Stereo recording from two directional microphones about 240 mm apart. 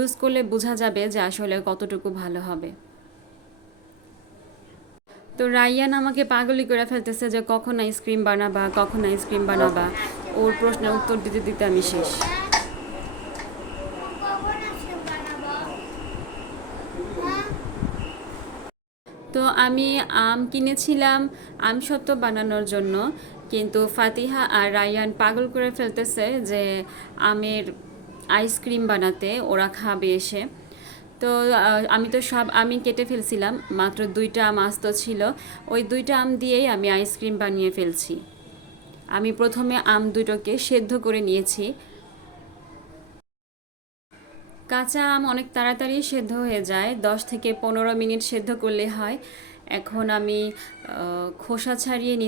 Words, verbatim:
Use করলে বোঝা যাবে যে আসলে কতটুকু ভালো হবে। তো রাইয়ান আমাকে পাগলি করে ফেলতেছে যে কখন আইসক্রিম বানাবা কখন আইসক্রিম বানাবা, ওর প্রশ্নের উত্তর দিতে দিতে আমি শেষ। তো আমি আম কিনেছিলাম আম সত্ত্ব বানানোর জন্য, কিন্তু ফাতিহা আর রাইয়ান পাগল করে ফেলতেছে যে আমের আইসক্রিম বানাতে, ওরা খাবে এসে। তো আমি তো সব আমি কেটে ফেলছিলাম, মাত্র দুইটা আম আস্ত ছিল, ওই দুইটা আম দিয়েই আমি আইসক্রিম বানিয়ে ফেলছি। আমি প্রথমে আম দুটোকে সেদ্ধ করে নিয়েছি। কাঁচা আম অনেক তাড়াতাড়ি সেদ্ধ হয়ে যায়, দশ থেকে পনেরো মিনিট সেদ্ধ করলে হয়। এখন আমি খোসা ছাড়িয়ে নিচ্ছি।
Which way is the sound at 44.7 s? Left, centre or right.
Right.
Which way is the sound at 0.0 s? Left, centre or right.
Right.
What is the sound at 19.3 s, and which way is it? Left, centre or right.
A woman's voice, right.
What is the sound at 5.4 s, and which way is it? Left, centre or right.
A woman's voice, right.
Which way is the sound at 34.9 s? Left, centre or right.
Right.